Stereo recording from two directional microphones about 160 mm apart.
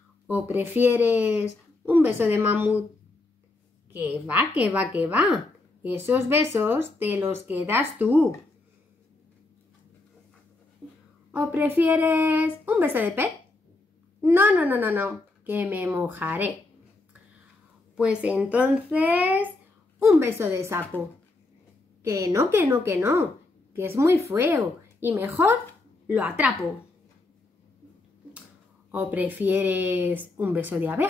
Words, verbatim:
¿O prefieres un beso de mamut? Que va, que va, que va. Esos besos te los quedas tú. ¿O prefieres un beso de pez? No, no, no, no, no, que me mojaré. Pues entonces, un beso de sapo. Que no, que no, que no, que es muy feo y mejor lo atrapo. ¿O prefieres un beso de abeja?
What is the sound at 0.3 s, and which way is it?
A woman's voice, 10° right (ahead or behind).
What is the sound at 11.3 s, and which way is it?
A woman's voice, 10° right (ahead or behind).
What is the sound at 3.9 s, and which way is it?
A woman's voice, 10° right (ahead or behind).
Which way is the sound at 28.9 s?
10° right (ahead or behind).